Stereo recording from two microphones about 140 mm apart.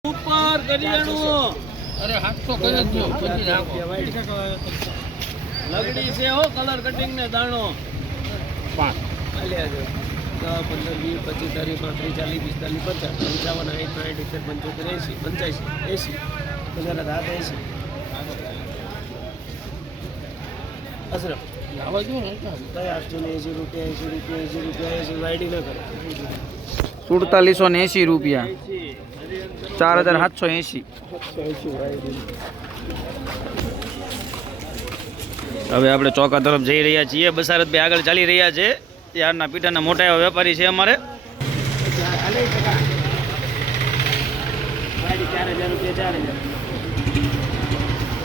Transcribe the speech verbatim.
ઉપર ગડિયાણું અરે સાતસો કરી દો પછી નાખો લગડી છે હો કલર કટિંગ ને દાણો પાંચ આલ્યા જો દસ પંદર વીસ પચીસ ત્રીસ પાંત્રીસ ચાલીસ પિસ્તાલીસ પચાસ પંચાવન સાઠ સાઠ એકસઠ પંચોતેર એંસી પંચ્યાસી એંસી પચાસ હાથ એંસી અસરફ આવા જો આઠસો ને એંસી રૂપિયા એંસી રૂપિયા એંસી રૂપિયા એંસી વાયડી ન કરે સુડતાલીસો ને એંસી રૂપિયા ચાર હજાર સાતસો એંસી હવે આપણે ચોકા તરફ જઈ રહ્યા છીએ બસારતભાઈ આગળ ચાલી રહ્યા છે ત્યારના પીઠાના મોટા એવા વેપારી છે અમારે ચાર હજાર રૂપિયા ચાર હજાર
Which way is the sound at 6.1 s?
25° right (ahead or behind).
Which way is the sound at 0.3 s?
25° right (ahead or behind).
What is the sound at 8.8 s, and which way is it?
Speech, 55° right (ahead or behind).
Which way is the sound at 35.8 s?
5° right (ahead or behind).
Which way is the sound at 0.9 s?
25° right (ahead or behind).